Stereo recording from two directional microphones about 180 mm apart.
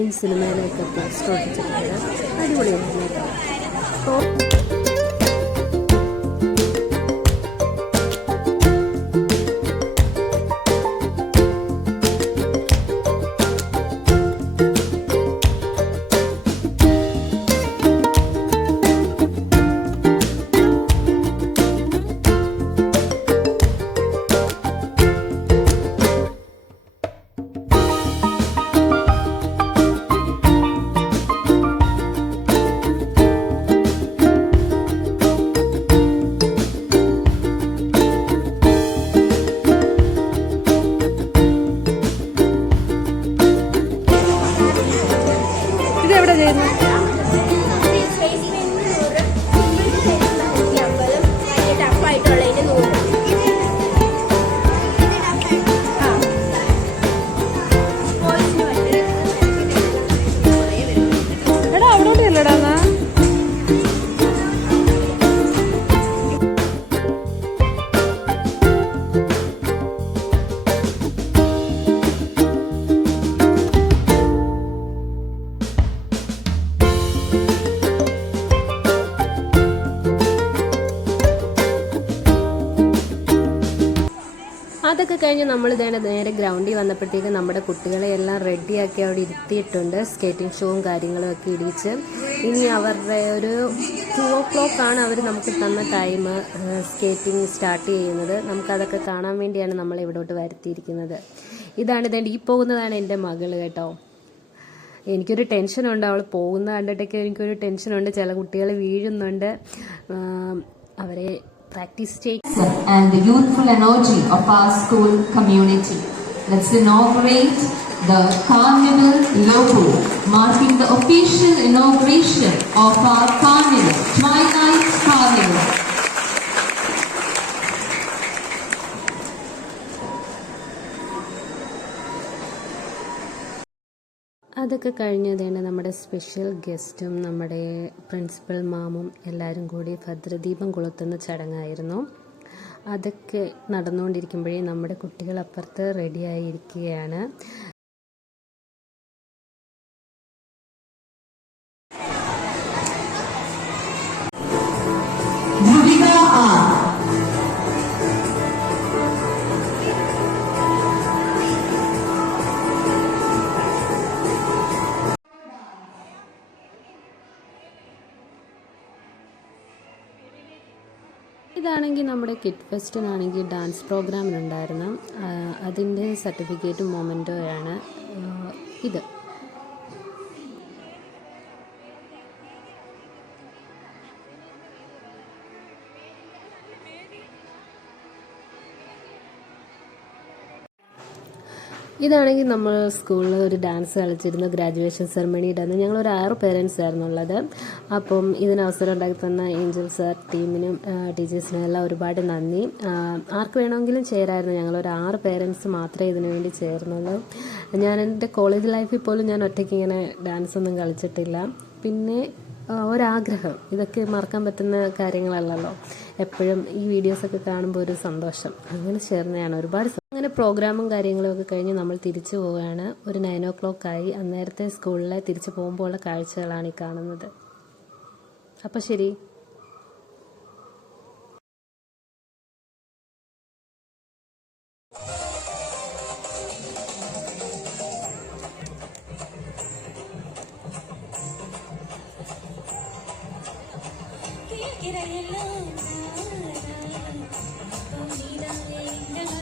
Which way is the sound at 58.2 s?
Centre (ahead or behind).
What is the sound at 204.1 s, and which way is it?
Speech, 20° left (ahead or behind).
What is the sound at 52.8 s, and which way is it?
Music, centre (ahead or behind).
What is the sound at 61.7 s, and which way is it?
Music, 30° right (ahead or behind).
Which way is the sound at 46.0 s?
10° right (ahead or behind).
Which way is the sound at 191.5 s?
20° left (ahead or behind).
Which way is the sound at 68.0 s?
Centre (ahead or behind).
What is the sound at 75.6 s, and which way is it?
Music, centre (ahead or behind).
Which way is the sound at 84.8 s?
25° left (ahead or behind).